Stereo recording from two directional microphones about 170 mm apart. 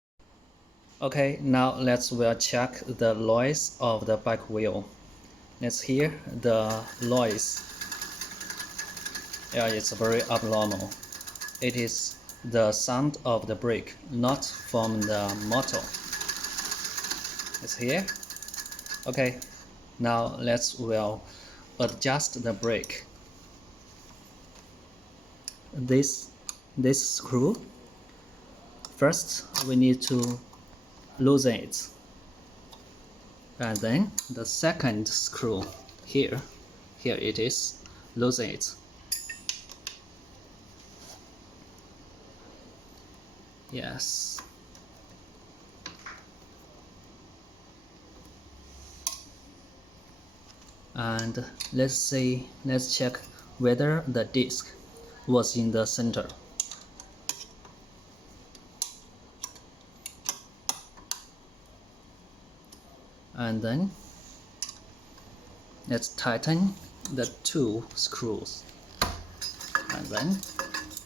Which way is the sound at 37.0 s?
15° left (ahead or behind).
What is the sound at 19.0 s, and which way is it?
Speech, centre (ahead or behind).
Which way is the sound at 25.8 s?
5° right (ahead or behind).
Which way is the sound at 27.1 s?
Centre (ahead or behind).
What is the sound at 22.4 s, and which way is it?
Speech, 5° left (ahead or behind).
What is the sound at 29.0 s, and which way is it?
Speech, centre (ahead or behind).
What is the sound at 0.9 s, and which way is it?
Speech, centre (ahead or behind).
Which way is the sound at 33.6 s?
5° left (ahead or behind).